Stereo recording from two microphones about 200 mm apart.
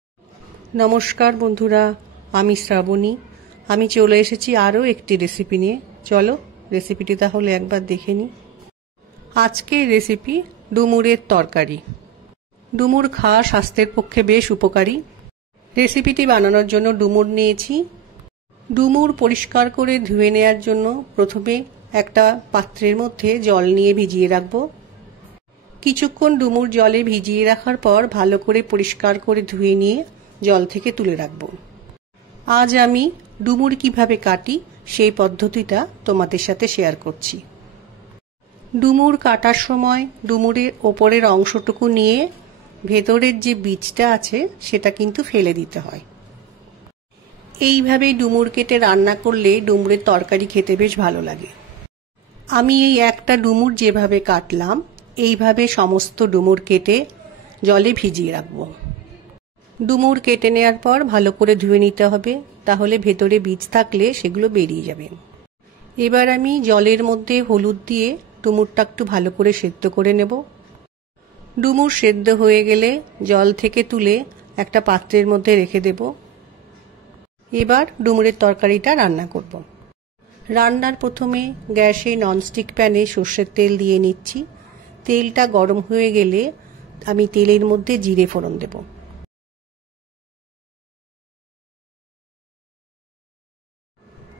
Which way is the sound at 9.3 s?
50° right (ahead or behind).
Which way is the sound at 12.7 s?
45° right (ahead or behind).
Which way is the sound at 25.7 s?
45° right (ahead or behind).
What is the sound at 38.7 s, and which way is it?
Speech, 45° right (ahead or behind).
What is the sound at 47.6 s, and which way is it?
Speech, 50° right (ahead or behind).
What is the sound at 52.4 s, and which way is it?
Speech, 50° right (ahead or behind).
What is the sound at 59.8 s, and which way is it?
Speech, 40° right (ahead or behind).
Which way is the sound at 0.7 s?
50° right (ahead or behind).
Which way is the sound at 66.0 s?
45° right (ahead or behind).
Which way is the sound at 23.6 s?
45° right (ahead or behind).